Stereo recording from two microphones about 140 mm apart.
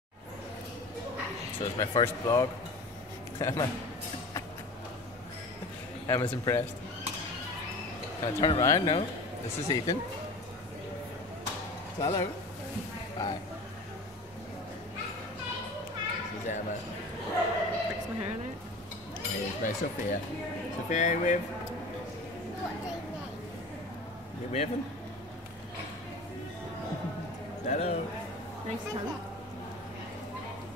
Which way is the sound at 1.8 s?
25° left (ahead or behind).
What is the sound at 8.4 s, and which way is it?
Speech, 35° left (ahead or behind).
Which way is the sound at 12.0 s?
20° left (ahead or behind).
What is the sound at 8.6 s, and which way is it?
Speech, 25° left (ahead or behind).